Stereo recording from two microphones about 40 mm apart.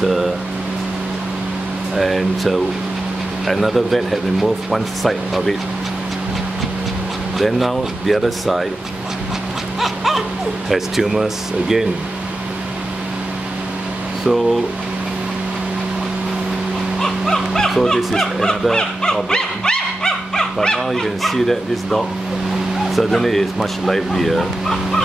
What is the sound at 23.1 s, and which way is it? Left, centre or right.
Speech, centre.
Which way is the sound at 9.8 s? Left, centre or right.
Centre.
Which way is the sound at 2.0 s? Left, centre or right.
Centre.